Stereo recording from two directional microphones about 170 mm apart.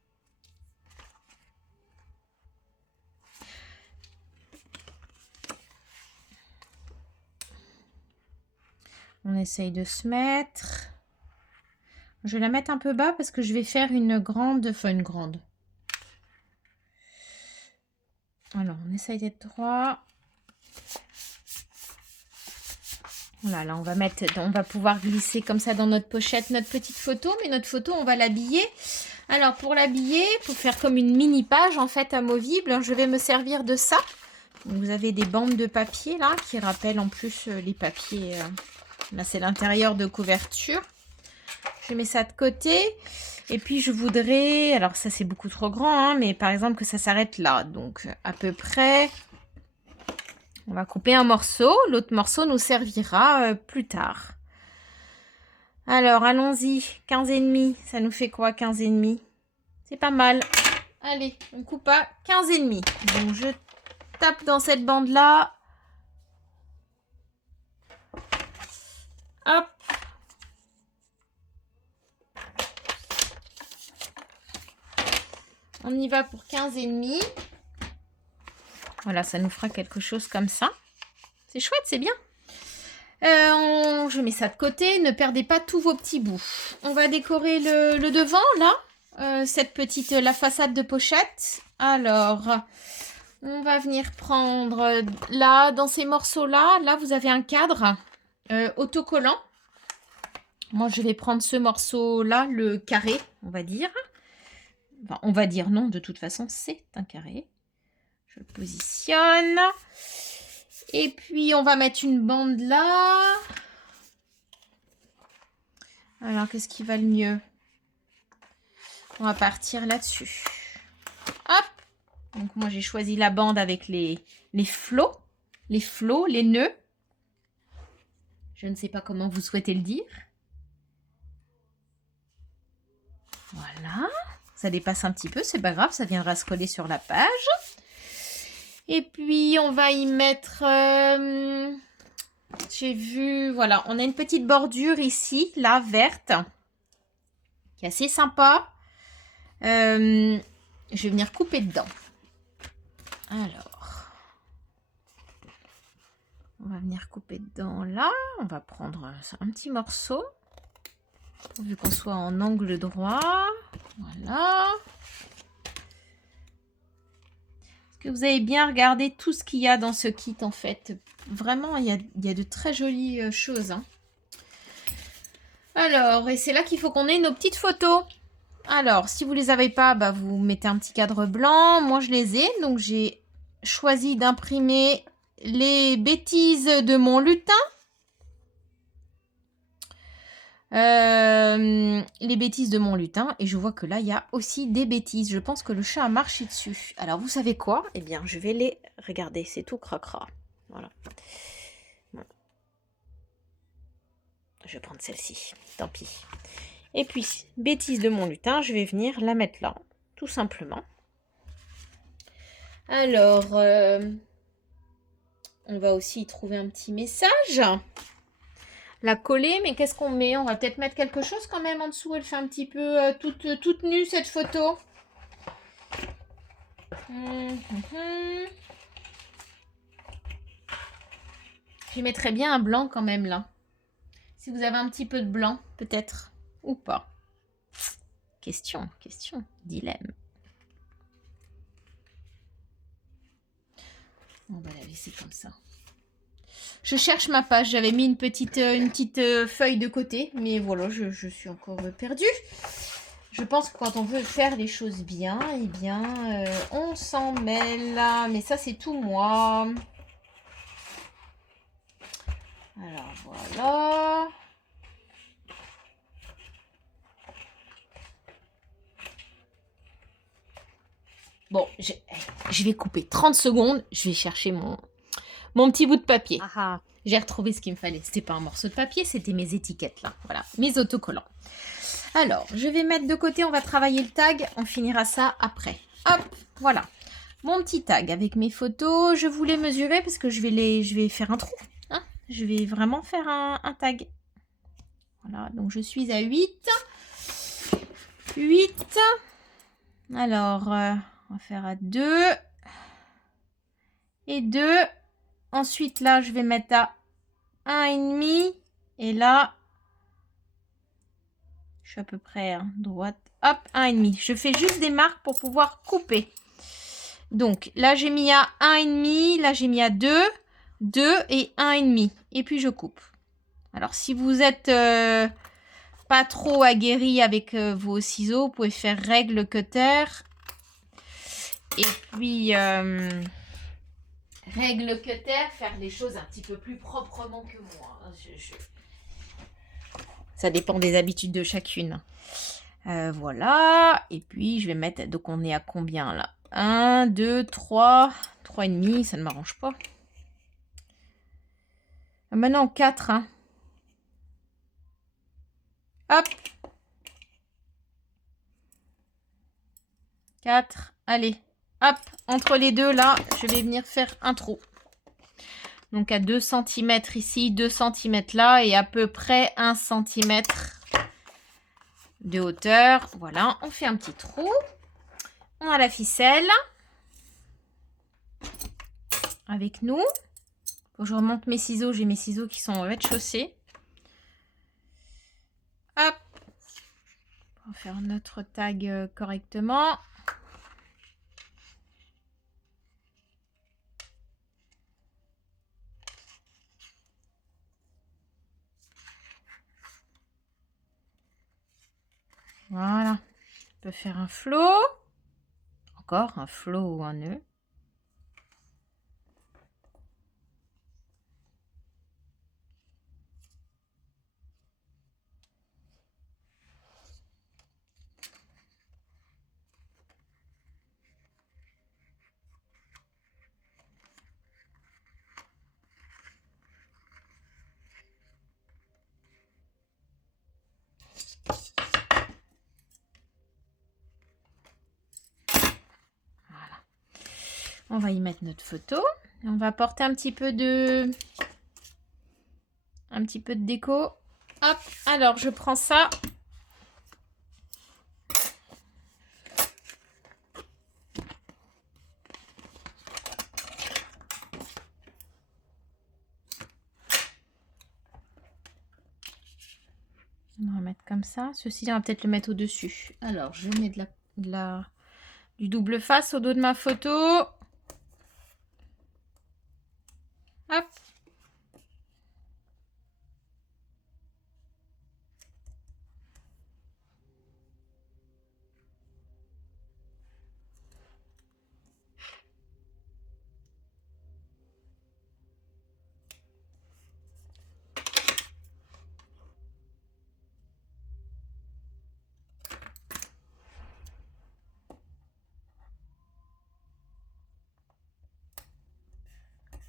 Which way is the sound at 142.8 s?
50° right (ahead or behind).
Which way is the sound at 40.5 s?
30° right (ahead or behind).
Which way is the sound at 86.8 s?
35° right (ahead or behind).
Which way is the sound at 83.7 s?
25° right (ahead or behind).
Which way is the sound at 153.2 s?
30° right (ahead or behind).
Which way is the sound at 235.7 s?
25° right (ahead or behind).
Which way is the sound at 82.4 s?
40° right (ahead or behind).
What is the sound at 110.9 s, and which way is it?
A woman's voice, 35° right (ahead or behind).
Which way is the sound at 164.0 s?
25° right (ahead or behind).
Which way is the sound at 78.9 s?
10° right (ahead or behind).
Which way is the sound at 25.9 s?
35° right (ahead or behind).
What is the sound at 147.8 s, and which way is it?
Speech, 35° right (ahead or behind).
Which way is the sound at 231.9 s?
20° left (ahead or behind).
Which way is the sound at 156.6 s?
15° right (ahead or behind).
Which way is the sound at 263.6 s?
20° left (ahead or behind).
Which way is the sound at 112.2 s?
50° right (ahead or behind).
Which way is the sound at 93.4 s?
50° right (ahead or behind).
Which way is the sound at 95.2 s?
25° right (ahead or behind).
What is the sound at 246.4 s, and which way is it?
A woman's voice, 30° right (ahead or behind).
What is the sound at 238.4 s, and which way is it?
Speech, 5° right (ahead or behind).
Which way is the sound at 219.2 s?
30° left (ahead or behind).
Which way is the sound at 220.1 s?
15° left (ahead or behind).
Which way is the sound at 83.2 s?
60° right (ahead or behind).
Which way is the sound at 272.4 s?
Centre (ahead or behind).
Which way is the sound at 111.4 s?
25° right (ahead or behind).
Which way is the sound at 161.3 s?
30° right (ahead or behind).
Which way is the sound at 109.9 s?
35° right (ahead or behind).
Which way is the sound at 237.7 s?
10° left (ahead or behind).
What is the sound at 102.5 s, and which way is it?
A woman's voice, 5° right (ahead or behind).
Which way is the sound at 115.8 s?
15° right (ahead or behind).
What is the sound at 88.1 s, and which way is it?
A woman's voice, 30° right (ahead or behind).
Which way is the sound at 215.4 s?
75° right (ahead or behind).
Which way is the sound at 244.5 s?
65° right (ahead or behind).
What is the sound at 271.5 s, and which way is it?
Speech, 30° left (ahead or behind).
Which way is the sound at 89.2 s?
45° right (ahead or behind).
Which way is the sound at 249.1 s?
5° right (ahead or behind).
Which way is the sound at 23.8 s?
15° right (ahead or behind).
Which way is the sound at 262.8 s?
20° left (ahead or behind).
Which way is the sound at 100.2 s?
25° right (ahead or behind).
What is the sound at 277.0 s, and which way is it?
Speech, 35° right (ahead or behind).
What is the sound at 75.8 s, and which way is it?
Speech, 30° right (ahead or behind).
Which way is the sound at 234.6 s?
70° right (ahead or behind).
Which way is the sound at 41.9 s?
20° right (ahead or behind).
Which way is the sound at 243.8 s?
30° right (ahead or behind).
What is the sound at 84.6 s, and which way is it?
Speech, 40° right (ahead or behind).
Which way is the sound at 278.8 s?
25° right (ahead or behind).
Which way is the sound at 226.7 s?
25° left (ahead or behind).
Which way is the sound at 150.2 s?
40° right (ahead or behind).